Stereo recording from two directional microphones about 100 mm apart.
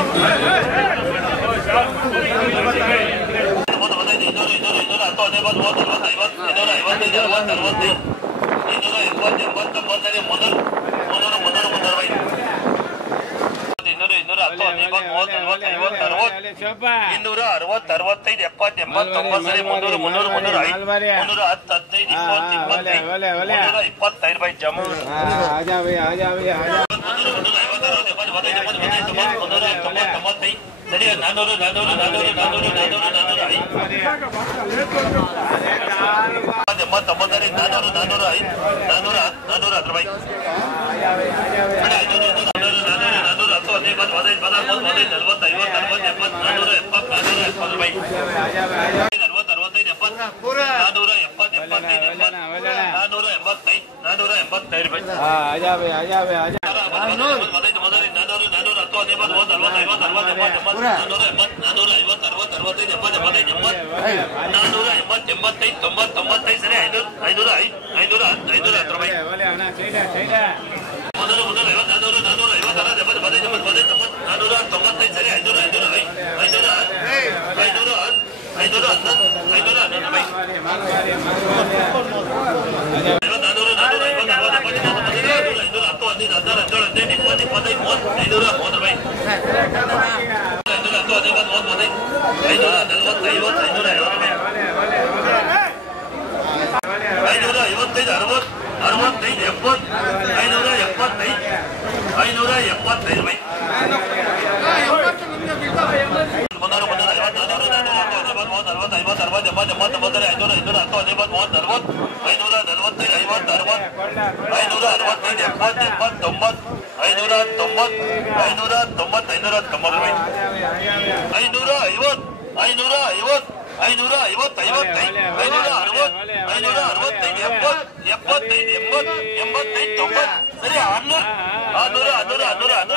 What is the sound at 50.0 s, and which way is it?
A man's voice, 15° left (ahead or behind).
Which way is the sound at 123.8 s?
20° left (ahead or behind).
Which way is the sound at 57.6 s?
30° right (ahead or behind).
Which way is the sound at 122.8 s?
20° left (ahead or behind).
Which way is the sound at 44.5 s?
10° left (ahead or behind).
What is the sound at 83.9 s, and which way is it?
Speech, 10° right (ahead or behind).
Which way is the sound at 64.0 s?
25° right (ahead or behind).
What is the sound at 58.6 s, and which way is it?
Speech, 15° right (ahead or behind).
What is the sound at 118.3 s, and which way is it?
A man's voice, 20° left (ahead or behind).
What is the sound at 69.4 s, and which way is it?
Speech, 65° right (ahead or behind).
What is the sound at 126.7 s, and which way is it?
A man's voice, 25° left (ahead or behind).